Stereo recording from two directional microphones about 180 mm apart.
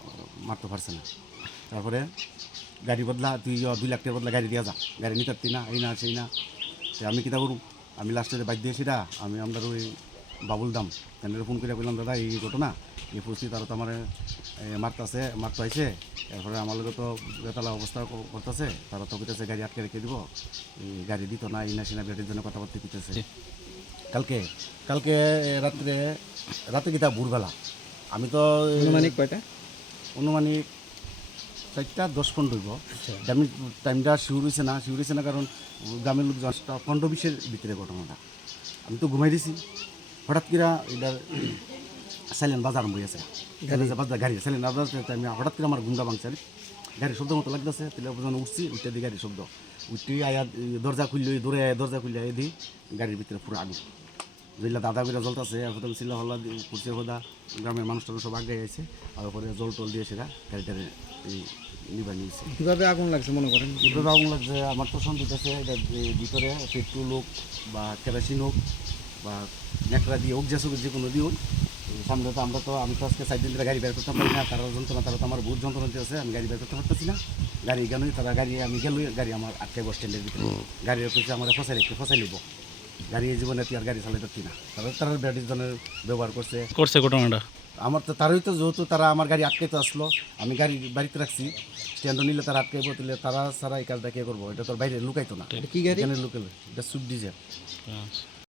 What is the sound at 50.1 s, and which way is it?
A man's voice, 25° right (ahead or behind).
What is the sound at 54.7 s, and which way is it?
A man's voice, 15° right (ahead or behind).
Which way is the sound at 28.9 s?
55° left (ahead or behind).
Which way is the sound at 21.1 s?
15° right (ahead or behind).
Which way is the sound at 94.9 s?
20° right (ahead or behind).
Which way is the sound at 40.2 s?
20° right (ahead or behind).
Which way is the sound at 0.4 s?
25° right (ahead or behind).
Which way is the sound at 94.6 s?
10° right (ahead or behind).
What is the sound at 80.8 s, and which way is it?
Speech, 15° right (ahead or behind).